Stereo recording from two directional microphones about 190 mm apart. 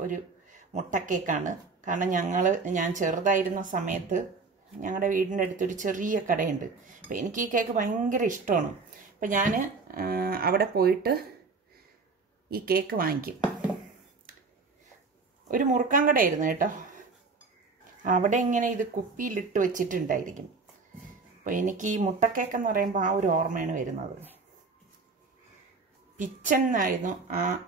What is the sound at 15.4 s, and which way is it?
Speech, 40° right (ahead or behind).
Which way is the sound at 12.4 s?
55° right (ahead or behind).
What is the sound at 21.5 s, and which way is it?
Speech, 45° right (ahead or behind).